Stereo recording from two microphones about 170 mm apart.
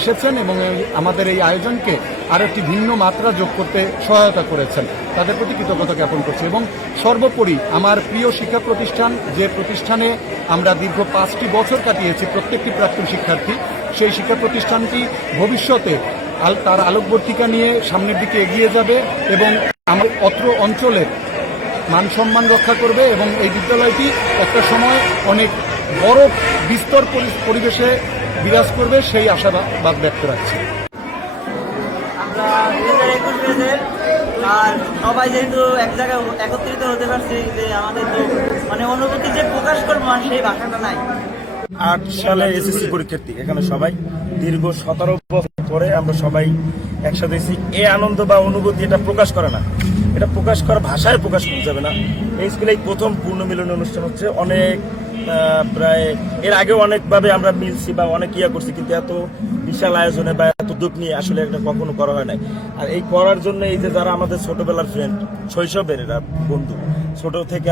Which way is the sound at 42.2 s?
40° right (ahead or behind).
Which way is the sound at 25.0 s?
Centre (ahead or behind).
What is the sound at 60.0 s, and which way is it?
Speech, centre (ahead or behind).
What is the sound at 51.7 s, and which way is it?
A man's voice, 20° right (ahead or behind).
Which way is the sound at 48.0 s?
20° right (ahead or behind).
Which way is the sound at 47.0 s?
Centre (ahead or behind).